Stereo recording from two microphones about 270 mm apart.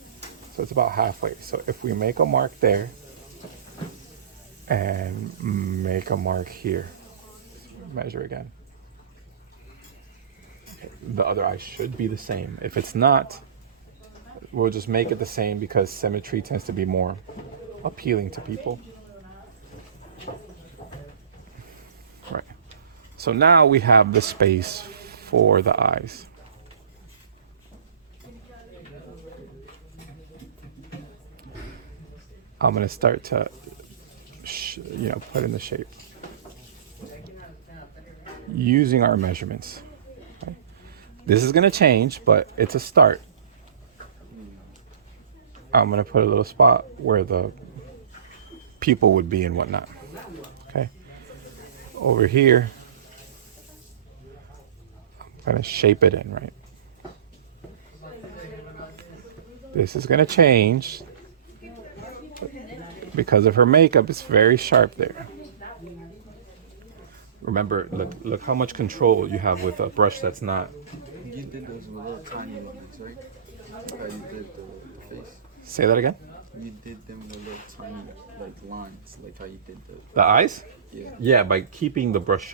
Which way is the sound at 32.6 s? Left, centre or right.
Right.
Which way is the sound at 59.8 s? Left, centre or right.
Right.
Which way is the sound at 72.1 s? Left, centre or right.
Right.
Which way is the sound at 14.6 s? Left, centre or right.
Right.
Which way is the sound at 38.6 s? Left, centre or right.
Right.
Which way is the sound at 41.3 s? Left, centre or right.
Right.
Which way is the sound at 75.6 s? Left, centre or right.
Right.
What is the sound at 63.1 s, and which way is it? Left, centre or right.
Speech, right.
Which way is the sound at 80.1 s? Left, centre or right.
Right.